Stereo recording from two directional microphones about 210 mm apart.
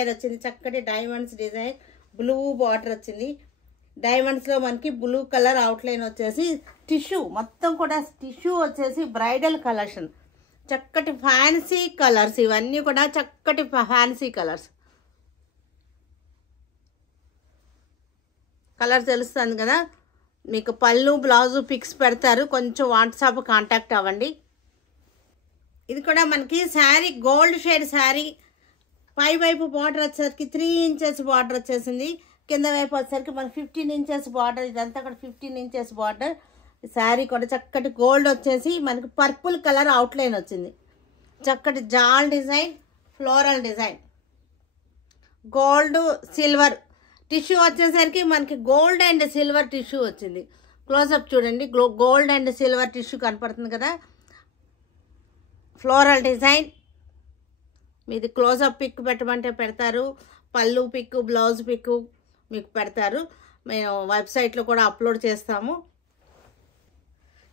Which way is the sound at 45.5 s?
15° left (ahead or behind).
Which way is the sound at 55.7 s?
15° left (ahead or behind).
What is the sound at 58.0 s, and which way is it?
A woman's voice, 30° left (ahead or behind).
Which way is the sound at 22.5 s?
15° left (ahead or behind).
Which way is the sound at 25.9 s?
30° left (ahead or behind).